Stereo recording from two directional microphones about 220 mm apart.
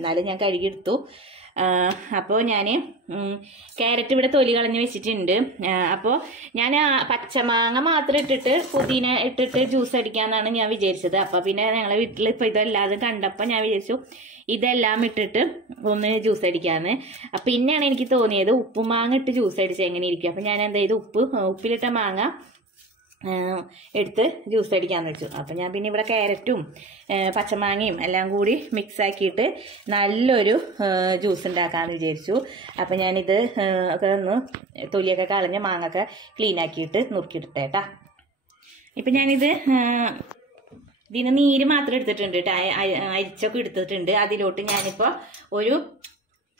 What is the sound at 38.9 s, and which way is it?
A woman's voice, 40° right (ahead or behind).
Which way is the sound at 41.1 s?
30° right (ahead or behind).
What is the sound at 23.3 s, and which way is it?
Speech, 30° right (ahead or behind).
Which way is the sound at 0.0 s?
20° right (ahead or behind).